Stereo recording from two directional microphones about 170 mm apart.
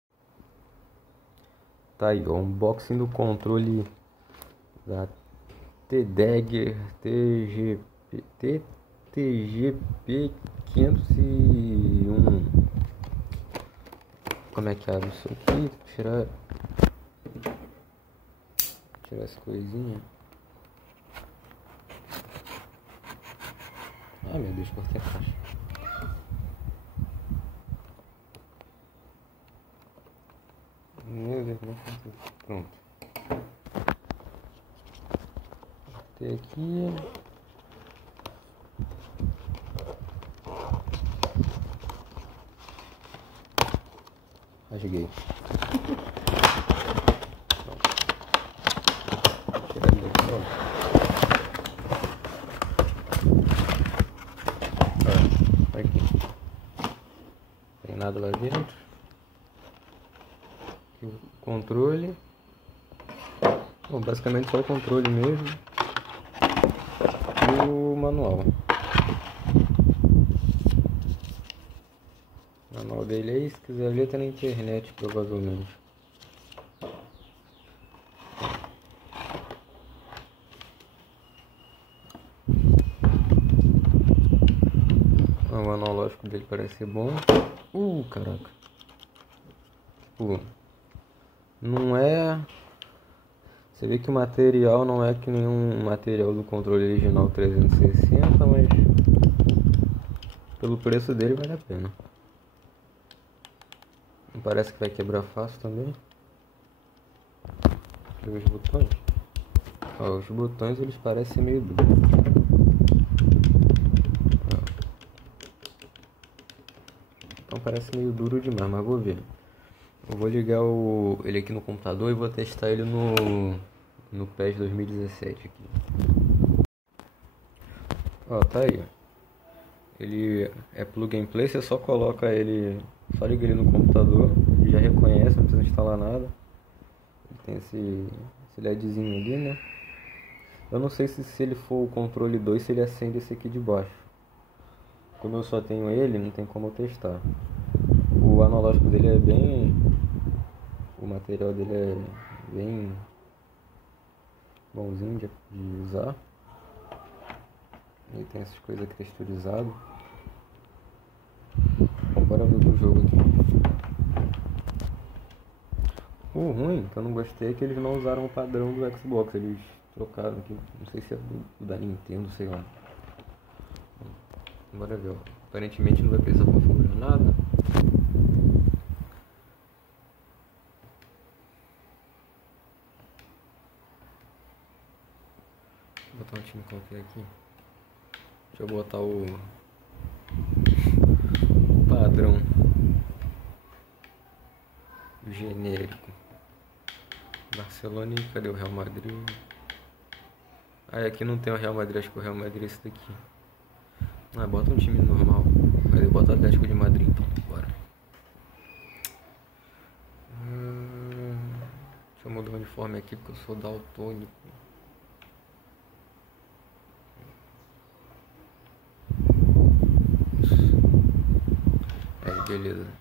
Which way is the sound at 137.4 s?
20° right (ahead or behind).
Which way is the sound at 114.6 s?
10° right (ahead or behind).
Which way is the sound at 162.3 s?
35° right (ahead or behind).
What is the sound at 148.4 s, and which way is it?
Speech, 30° right (ahead or behind).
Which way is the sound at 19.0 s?
30° left (ahead or behind).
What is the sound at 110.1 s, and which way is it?
Speech, 15° right (ahead or behind).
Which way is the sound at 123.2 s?
Centre (ahead or behind).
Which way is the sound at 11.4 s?
90° right.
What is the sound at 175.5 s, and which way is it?
Speech, 5° right (ahead or behind).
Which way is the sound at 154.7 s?
15° right (ahead or behind).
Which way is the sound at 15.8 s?
25° right (ahead or behind).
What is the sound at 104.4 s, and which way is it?
Speech, 15° right (ahead or behind).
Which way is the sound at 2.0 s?
15° right (ahead or behind).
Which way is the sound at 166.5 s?
20° right (ahead or behind).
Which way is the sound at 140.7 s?
20° right (ahead or behind).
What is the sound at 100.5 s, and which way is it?
Speech, 10° right (ahead or behind).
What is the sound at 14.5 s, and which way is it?
Speech, centre (ahead or behind).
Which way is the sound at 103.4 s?
35° right (ahead or behind).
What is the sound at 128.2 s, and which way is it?
Speech, 20° right (ahead or behind).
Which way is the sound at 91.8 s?
20° right (ahead or behind).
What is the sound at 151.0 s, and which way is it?
Speech, 25° right (ahead or behind).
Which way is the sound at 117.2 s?
10° right (ahead or behind).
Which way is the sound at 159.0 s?
20° right (ahead or behind).